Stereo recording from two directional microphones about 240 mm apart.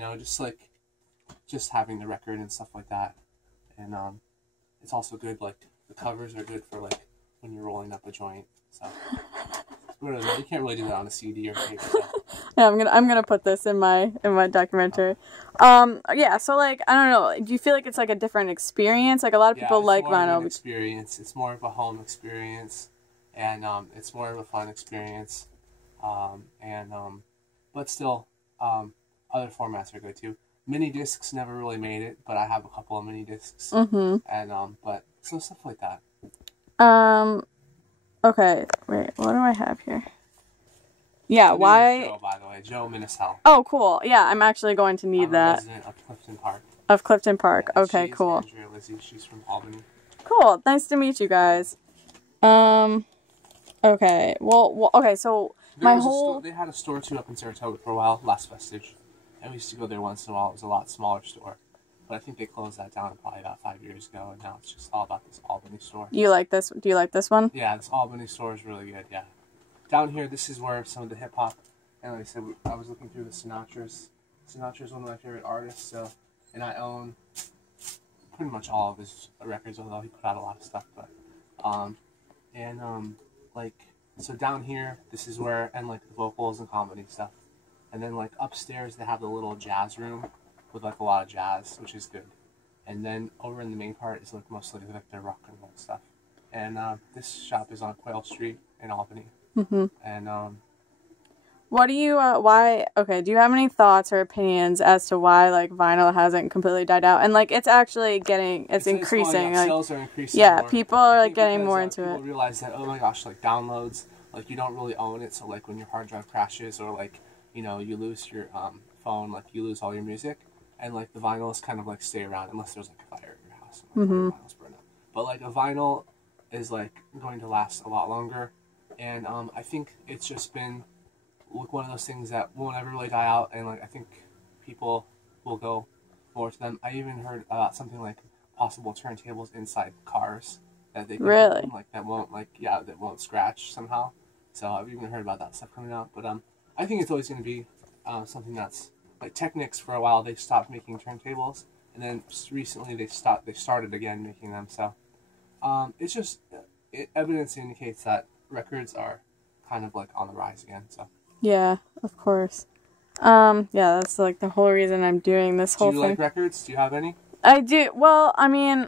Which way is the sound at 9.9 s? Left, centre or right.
Right.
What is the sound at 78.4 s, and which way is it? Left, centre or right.
Speech, right.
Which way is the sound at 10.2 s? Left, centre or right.
Centre.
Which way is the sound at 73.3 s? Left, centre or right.
Right.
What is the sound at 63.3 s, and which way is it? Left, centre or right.
Speech, right.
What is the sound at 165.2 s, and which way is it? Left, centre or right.
Speech, right.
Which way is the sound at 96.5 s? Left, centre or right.
Right.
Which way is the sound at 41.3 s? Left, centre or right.
Right.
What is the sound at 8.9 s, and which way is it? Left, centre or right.
Cough, centre.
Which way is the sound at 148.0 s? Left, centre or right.
Right.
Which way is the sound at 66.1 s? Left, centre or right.
Centre.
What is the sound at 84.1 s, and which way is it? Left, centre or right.
Speech, right.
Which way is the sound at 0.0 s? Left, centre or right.
Right.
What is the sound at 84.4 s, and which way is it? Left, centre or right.
Speech, right.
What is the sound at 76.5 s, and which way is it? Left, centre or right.
Speech, right.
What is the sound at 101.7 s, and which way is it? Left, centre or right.
Speech, centre.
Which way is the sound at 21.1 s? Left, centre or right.
Right.